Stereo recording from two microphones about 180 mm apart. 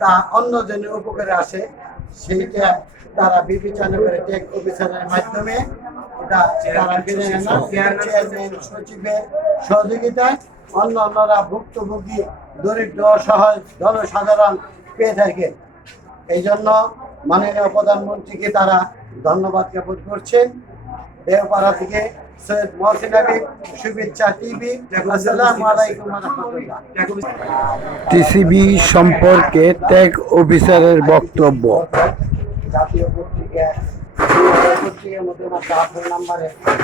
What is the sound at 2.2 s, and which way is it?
Speech, 25° right (ahead or behind).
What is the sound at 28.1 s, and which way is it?
Speech, 20° right (ahead or behind).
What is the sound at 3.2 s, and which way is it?
A man's voice, 45° right (ahead or behind).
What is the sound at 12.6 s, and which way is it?
A man's voice, 10° right (ahead or behind).